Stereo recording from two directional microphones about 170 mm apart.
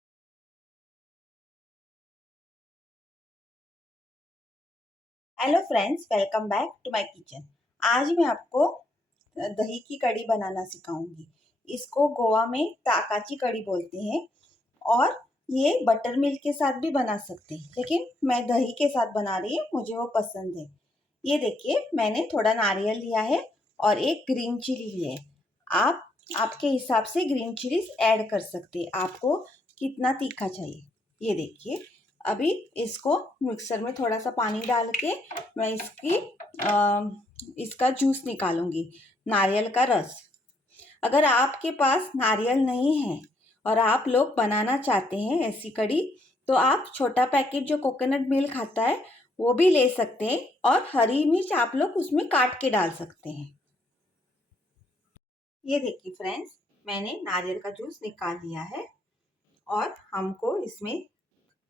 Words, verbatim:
Hello friends, welcome back to my kitchen. आज मैं आपको दही की कड़ी बनाना सिखाऊंगी। इसको गोवा में ताकाची कड़ी बोलते हैं और ये बटर मिल्क के साथ भी बना सकते हैं, लेकिन मैं दही के साथ बना रही हूँ, मुझे वो पसंद है। ये देखिए, मैंने थोड़ा नारियल लिया है और एक ग्रीन चिली लिया है। आप आपके हिसाब से ग्रीन चिलीज ऐड कर सकते हैं, आपको कितना तीखा चाहिए। ये देखिए, अभी इसको मिक्सर में थोड़ा सा पानी डाल के मैं इसकी आ, इसका जूस निकालूंगी, नारियल का रस। अगर आपके पास नारियल नहीं है और आप लोग बनाना चाहते हैं ऐसी कड़ी, तो आप छोटा पैकेट जो कोकोनट मिल्क आता है वो भी ले सकते हैं और हरी मिर्च आप लोग उसमें काट के डाल सकते हैं। ये देखिए फ्रेंड्स, मैंने नारियल का जूस निकाल लिया है और हमको इसमें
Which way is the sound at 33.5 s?
20° left (ahead or behind).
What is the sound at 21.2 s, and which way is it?
A woman's voice, 5° left (ahead or behind).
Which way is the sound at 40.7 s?
10° left (ahead or behind).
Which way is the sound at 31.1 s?
40° left (ahead or behind).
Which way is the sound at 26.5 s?
5° left (ahead or behind).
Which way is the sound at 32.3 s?
10° left (ahead or behind).